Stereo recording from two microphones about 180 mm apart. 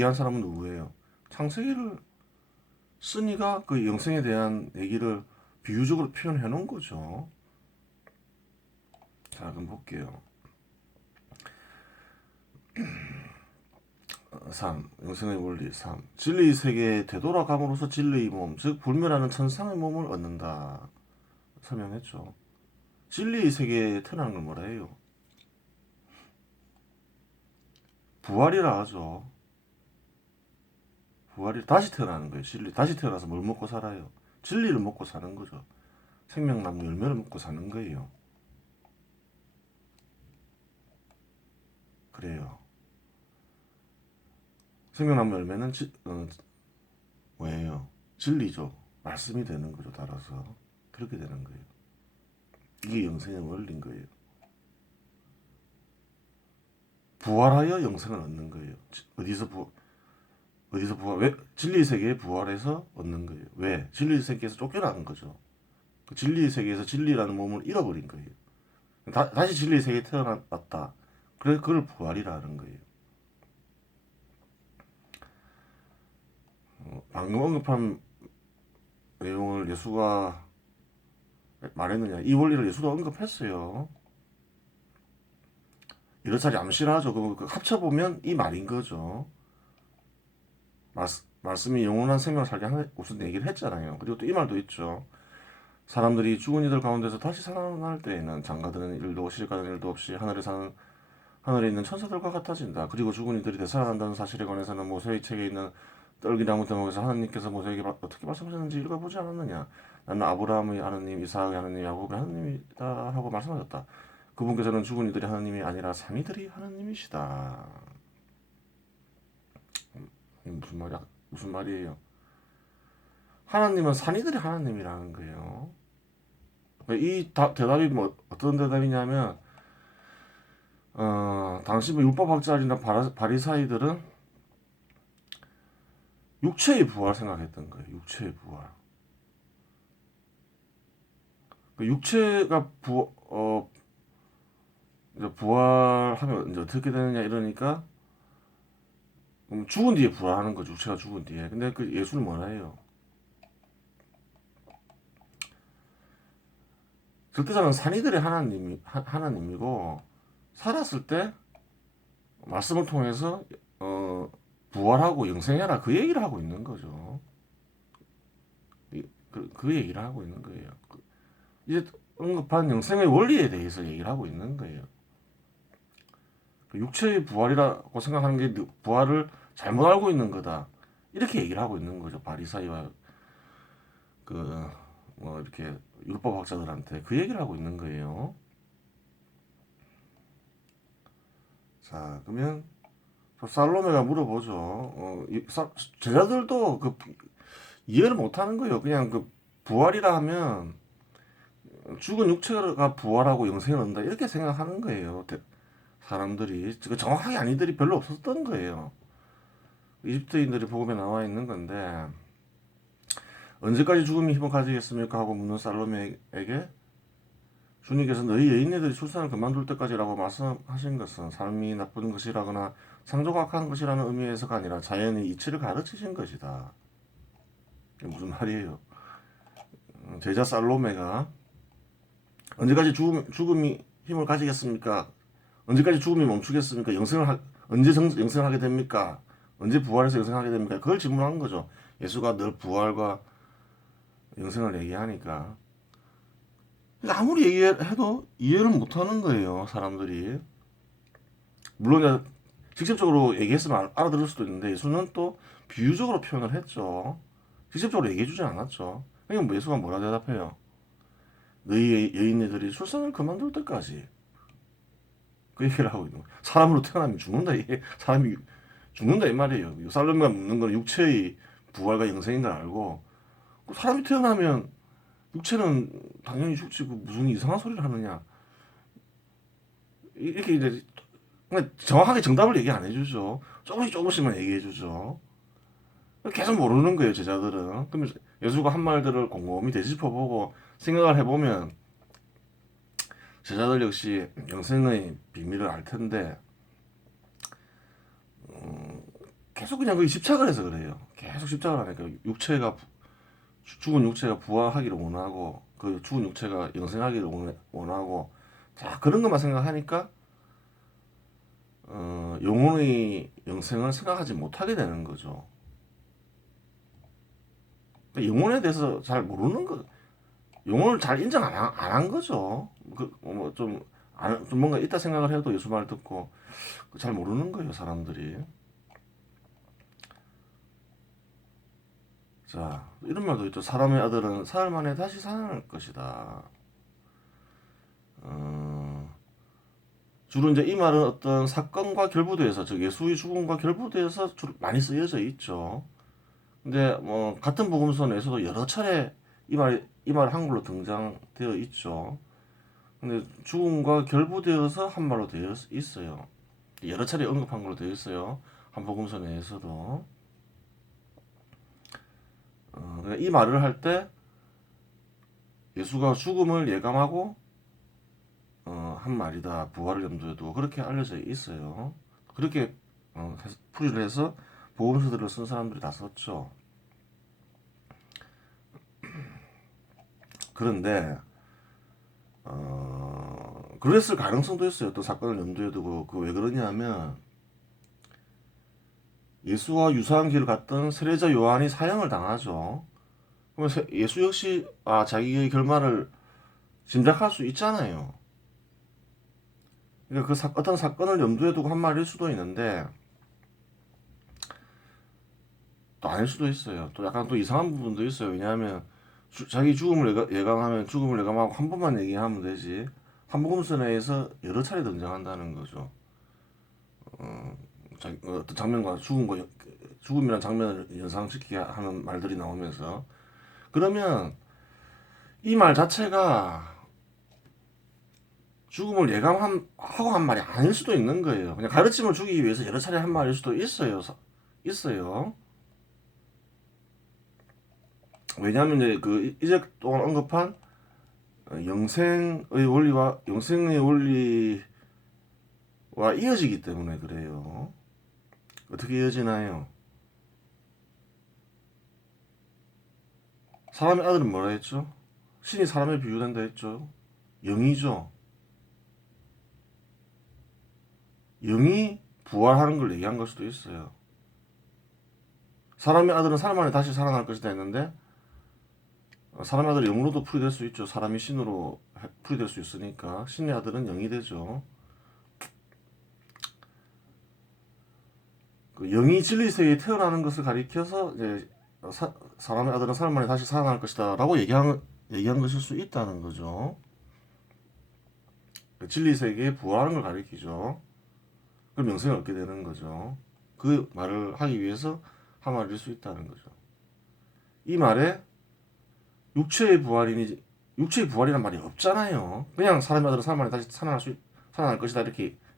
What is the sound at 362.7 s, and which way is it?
Speech, 10° right (ahead or behind).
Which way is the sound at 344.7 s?
10° right (ahead or behind).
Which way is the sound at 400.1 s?
10° right (ahead or behind).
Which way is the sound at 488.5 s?
10° right (ahead or behind).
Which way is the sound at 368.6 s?
10° right (ahead or behind).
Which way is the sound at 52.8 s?
15° right (ahead or behind).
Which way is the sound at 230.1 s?
10° right (ahead or behind).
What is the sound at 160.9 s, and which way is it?
Speech, 10° right (ahead or behind).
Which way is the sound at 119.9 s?
10° right (ahead or behind).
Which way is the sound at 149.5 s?
10° right (ahead or behind).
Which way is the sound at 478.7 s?
15° right (ahead or behind).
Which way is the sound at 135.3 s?
10° right (ahead or behind).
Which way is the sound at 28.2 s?
10° right (ahead or behind).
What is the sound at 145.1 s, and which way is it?
Speech, 10° right (ahead or behind).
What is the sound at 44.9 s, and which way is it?
Speech, 10° right (ahead or behind).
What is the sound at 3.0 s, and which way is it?
Speech, centre (ahead or behind).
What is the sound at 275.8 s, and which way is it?
Speech, 10° right (ahead or behind).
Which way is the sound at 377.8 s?
5° right (ahead or behind).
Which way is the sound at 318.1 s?
10° right (ahead or behind).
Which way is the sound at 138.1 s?
15° right (ahead or behind).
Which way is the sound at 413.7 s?
15° right (ahead or behind).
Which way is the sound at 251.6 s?
10° right (ahead or behind).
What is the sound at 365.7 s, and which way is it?
Speech, 5° right (ahead or behind).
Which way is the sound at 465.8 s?
10° right (ahead or behind).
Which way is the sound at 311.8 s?
5° right (ahead or behind).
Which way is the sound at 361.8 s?
15° right (ahead or behind).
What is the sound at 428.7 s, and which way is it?
Speech, 5° right (ahead or behind).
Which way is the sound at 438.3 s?
10° right (ahead or behind).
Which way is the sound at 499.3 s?
10° right (ahead or behind).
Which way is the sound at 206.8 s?
10° right (ahead or behind).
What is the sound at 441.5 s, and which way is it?
Speech, 10° right (ahead or behind).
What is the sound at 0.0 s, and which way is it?
Speech, 10° right (ahead or behind).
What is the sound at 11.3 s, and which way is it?
Tick, 10° right (ahead or behind).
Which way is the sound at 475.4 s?
10° right (ahead or behind).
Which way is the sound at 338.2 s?
5° right (ahead or behind).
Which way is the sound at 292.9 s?
10° right (ahead or behind).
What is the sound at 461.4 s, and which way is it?
Speech, 10° right (ahead or behind).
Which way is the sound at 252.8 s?
10° right (ahead or behind).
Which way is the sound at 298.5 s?
5° right (ahead or behind).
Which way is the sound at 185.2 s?
15° right (ahead or behind).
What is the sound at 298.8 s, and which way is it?
Speech, 10° right (ahead or behind).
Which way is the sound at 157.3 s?
10° right (ahead or behind).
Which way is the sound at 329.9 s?
10° right (ahead or behind).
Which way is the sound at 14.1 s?
10° right (ahead or behind).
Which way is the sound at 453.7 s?
5° right (ahead or behind).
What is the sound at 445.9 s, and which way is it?
Speech, 10° right (ahead or behind).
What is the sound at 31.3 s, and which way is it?
Speech, 10° right (ahead or behind).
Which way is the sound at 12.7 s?
15° right (ahead or behind).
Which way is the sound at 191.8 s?
15° right (ahead or behind).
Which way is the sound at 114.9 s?
15° right (ahead or behind).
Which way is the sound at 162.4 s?
10° right (ahead or behind).